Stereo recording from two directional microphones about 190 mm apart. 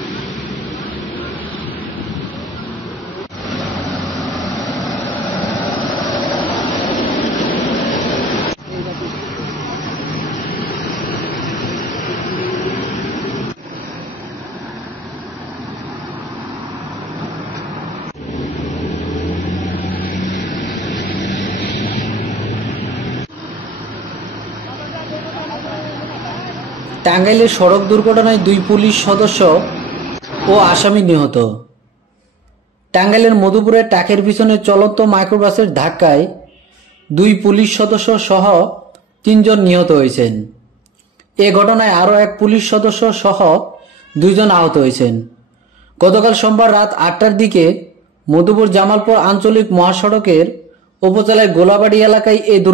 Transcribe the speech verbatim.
টাঙ্গাইলে সড়ক দুর্ঘটনায় দুই পুলিশ সদস্য ও আসামি নিহত। টাঙ্গাইলের মধুপুরে ট্রাকের পিছনে চলন্ত মাইক্রোবাসের ধাক্কায় দুই পুলিশ সদস্য সহ তিনজন নিহত হয়েছেন। এ ঘটনায় আরও এক পুলিশ সদস্য সহ দুইজন আহত হয়েছেন। গতকাল সোমবার রাত আটটার দিকে মধুপুর জামালপুর আঞ্চলিক মহাসড়কের উপজেলায় গোলাবাড়ি এলাকায় এই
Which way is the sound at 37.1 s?
40° right (ahead or behind).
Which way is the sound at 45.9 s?
40° right (ahead or behind).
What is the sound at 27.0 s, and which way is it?
Speech, 35° right (ahead or behind).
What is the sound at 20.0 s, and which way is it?
Vehicle, 40° left (ahead or behind).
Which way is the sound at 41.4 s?
40° right (ahead or behind).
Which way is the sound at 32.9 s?
40° right (ahead or behind).